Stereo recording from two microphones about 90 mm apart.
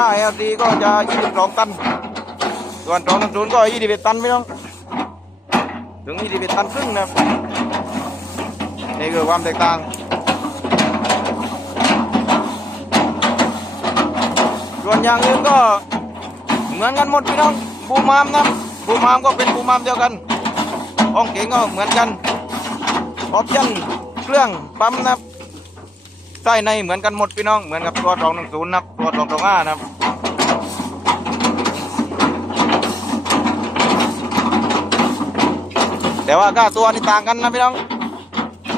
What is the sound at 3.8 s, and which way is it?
Speech, 20° left (ahead or behind).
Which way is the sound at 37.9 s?
70° left (ahead or behind).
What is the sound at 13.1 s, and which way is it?
Printer, 65° left (ahead or behind).